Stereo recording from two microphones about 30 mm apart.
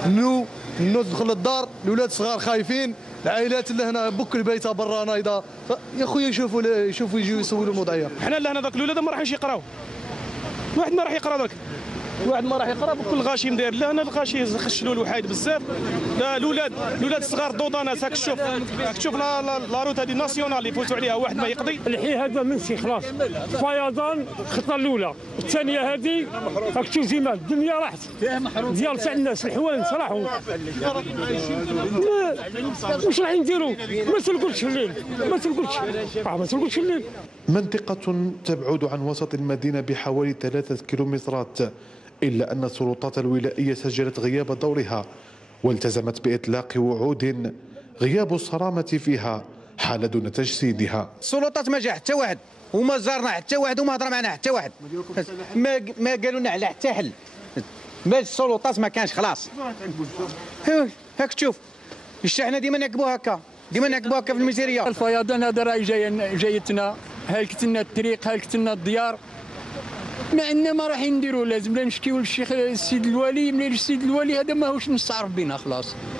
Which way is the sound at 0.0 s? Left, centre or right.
Left.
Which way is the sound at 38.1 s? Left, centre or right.
Left.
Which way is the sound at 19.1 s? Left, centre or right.
Left.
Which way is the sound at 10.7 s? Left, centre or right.
Left.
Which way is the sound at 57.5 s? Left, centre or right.
Left.